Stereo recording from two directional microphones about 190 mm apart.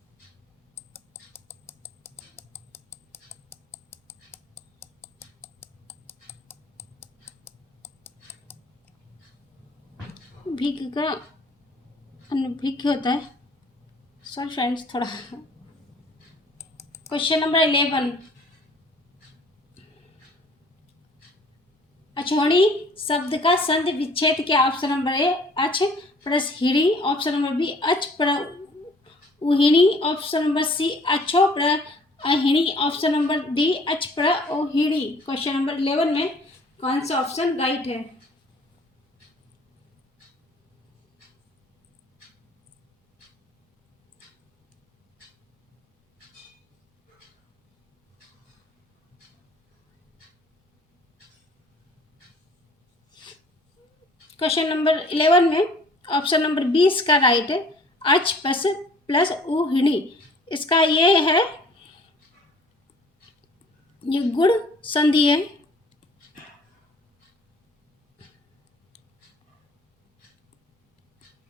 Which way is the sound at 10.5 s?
25° left (ahead or behind).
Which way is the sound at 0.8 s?
10° left (ahead or behind).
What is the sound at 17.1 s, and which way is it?
A woman's voice, 25° left (ahead or behind).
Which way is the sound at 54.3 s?
30° left (ahead or behind).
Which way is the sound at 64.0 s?
25° left (ahead or behind).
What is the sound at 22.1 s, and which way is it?
A woman's voice, 25° left (ahead or behind).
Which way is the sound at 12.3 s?
20° left (ahead or behind).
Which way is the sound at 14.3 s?
25° left (ahead or behind).